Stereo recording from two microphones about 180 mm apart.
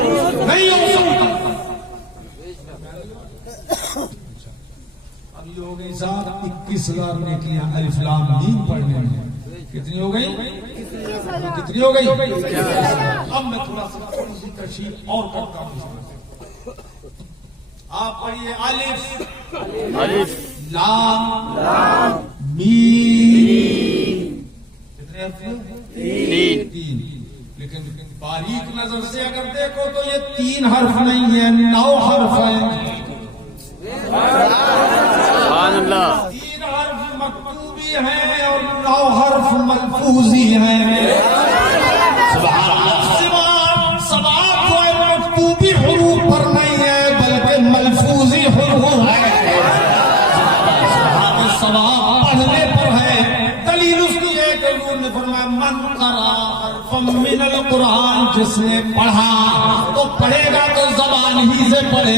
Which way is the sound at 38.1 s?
25° right (ahead or behind).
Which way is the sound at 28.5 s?
25° right (ahead or behind).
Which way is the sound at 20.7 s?
25° right (ahead or behind).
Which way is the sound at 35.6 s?
Centre (ahead or behind).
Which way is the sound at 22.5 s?
25° right (ahead or behind).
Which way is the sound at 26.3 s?
5° right (ahead or behind).